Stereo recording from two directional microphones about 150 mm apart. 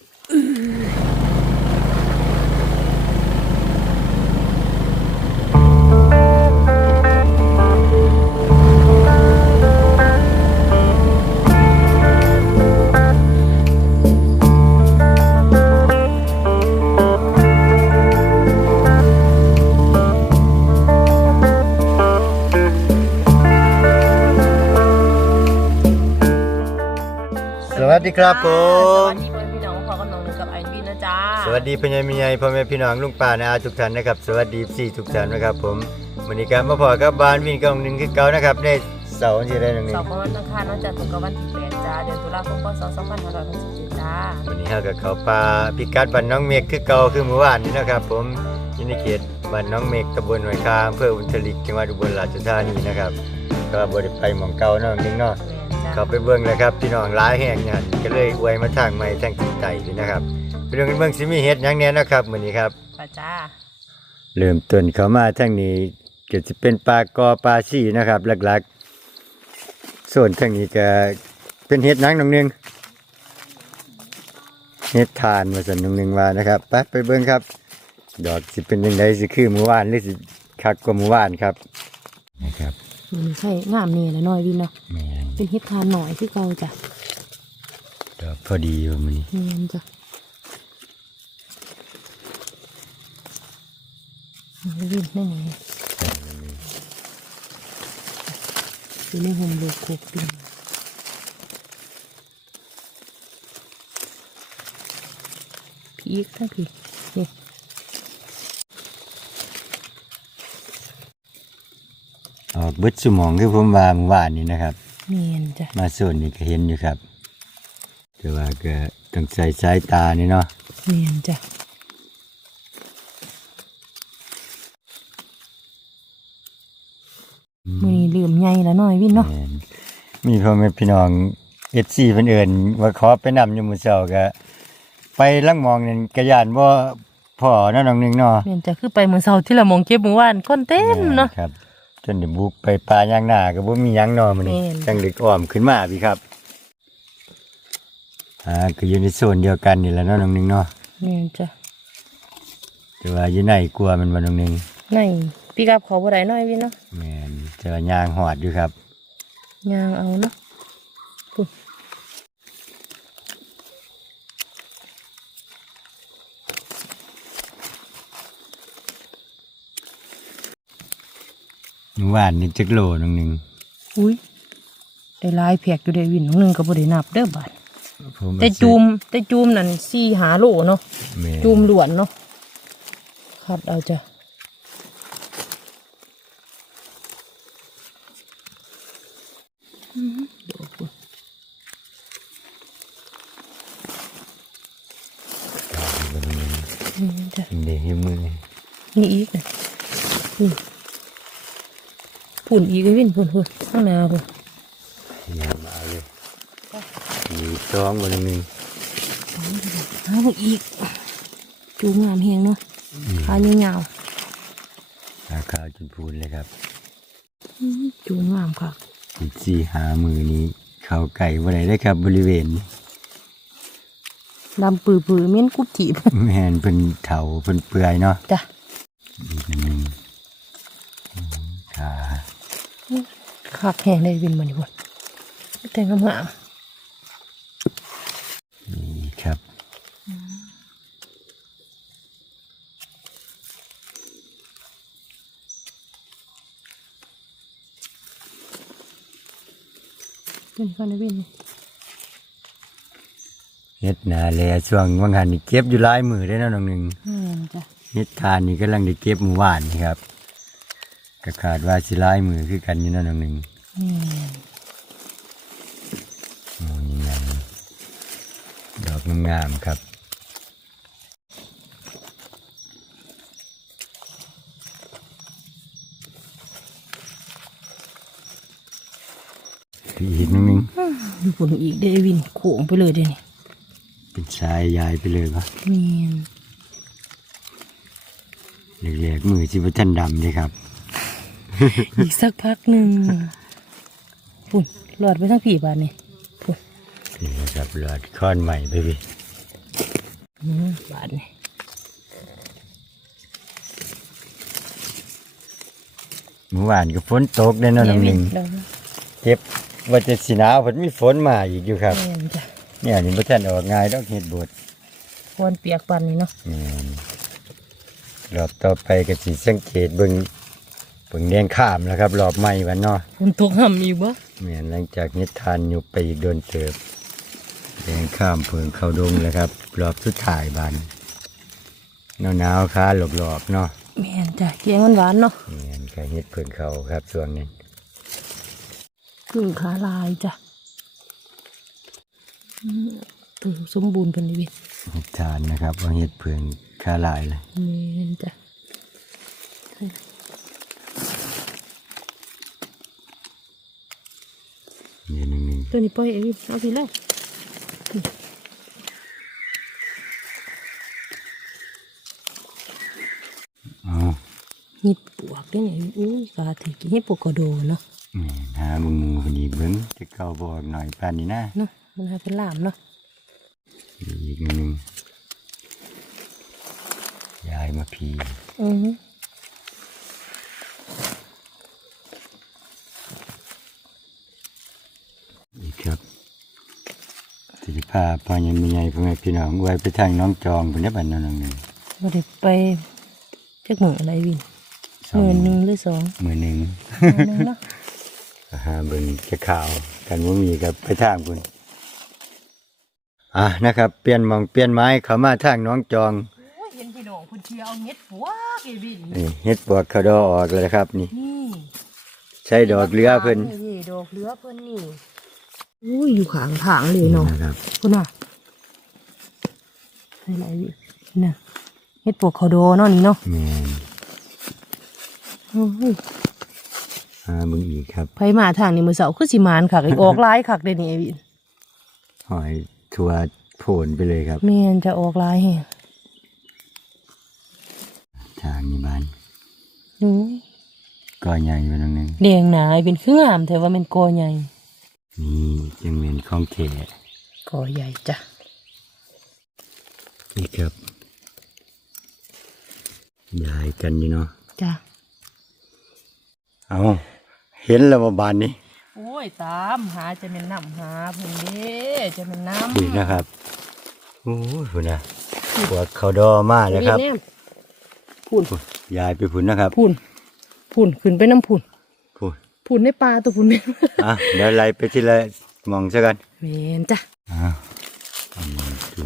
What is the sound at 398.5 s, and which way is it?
Speech, 10° right (ahead or behind).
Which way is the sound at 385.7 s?
Centre (ahead or behind).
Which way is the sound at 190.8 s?
35° right (ahead or behind).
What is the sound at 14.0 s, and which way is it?
Music, centre (ahead or behind).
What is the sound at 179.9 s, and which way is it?
Speech, 30° left (ahead or behind).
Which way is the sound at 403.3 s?
Centre (ahead or behind).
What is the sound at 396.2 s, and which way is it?
Speech, 5° right (ahead or behind).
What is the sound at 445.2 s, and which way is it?
Speech, 5° right (ahead or behind).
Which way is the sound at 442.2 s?
40° right (ahead or behind).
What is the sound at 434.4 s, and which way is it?
Speech, 10° left (ahead or behind).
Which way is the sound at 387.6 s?
Centre (ahead or behind).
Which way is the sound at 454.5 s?
10° left (ahead or behind).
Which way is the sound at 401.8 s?
35° right (ahead or behind).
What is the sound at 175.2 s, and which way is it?
Speech, centre (ahead or behind).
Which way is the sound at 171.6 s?
10° right (ahead or behind).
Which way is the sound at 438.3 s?
Centre (ahead or behind).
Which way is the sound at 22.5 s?
5° left (ahead or behind).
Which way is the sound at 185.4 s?
10° right (ahead or behind).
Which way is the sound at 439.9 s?
35° right (ahead or behind).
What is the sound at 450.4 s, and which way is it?
Speech, centre (ahead or behind).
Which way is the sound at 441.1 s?
10° right (ahead or behind).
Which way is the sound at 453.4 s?
Centre (ahead or behind).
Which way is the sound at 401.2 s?
55° right (ahead or behind).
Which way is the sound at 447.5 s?
5° left (ahead or behind).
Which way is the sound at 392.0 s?
50° right (ahead or behind).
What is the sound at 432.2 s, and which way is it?
Speech, 15° right (ahead or behind).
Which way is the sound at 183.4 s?
35° left (ahead or behind).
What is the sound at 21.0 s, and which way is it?
Music, centre (ahead or behind).